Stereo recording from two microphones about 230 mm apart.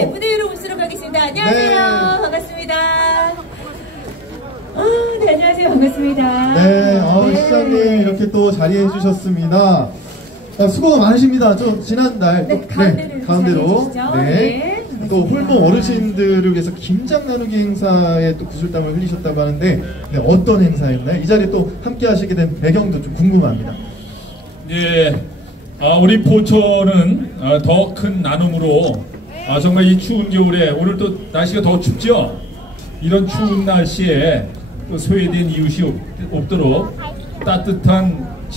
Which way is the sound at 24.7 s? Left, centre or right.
Left.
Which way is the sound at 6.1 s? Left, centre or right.
Left.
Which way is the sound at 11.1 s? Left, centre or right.
Left.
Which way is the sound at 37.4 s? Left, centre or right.
Left.